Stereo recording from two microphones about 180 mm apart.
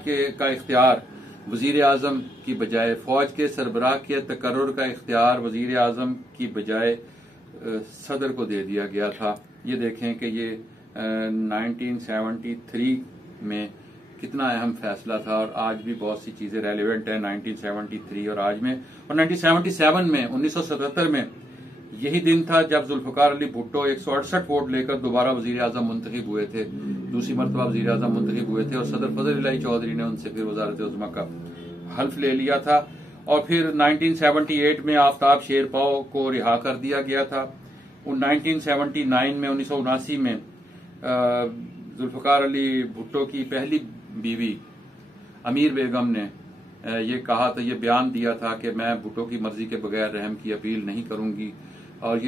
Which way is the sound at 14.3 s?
10° right (ahead or behind).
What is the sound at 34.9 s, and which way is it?
Speech, 10° right (ahead or behind).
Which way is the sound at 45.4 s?
10° right (ahead or behind).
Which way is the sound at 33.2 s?
10° right (ahead or behind).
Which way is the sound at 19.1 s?
10° right (ahead or behind).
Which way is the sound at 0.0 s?
20° right (ahead or behind).